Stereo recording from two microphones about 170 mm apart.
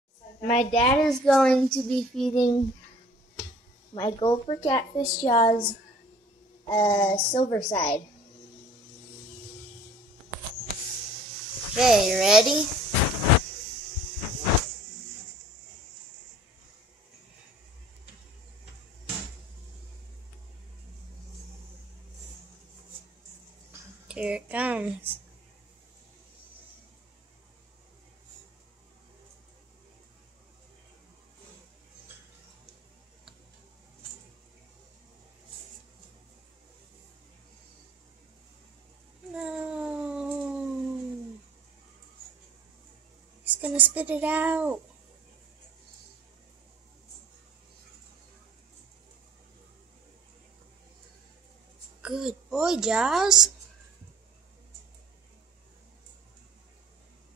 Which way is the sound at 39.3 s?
5° right (ahead or behind).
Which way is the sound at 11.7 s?
5° right (ahead or behind).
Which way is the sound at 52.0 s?
5° right (ahead or behind).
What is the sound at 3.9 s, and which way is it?
A woman's voice, 30° left (ahead or behind).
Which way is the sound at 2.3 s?
25° left (ahead or behind).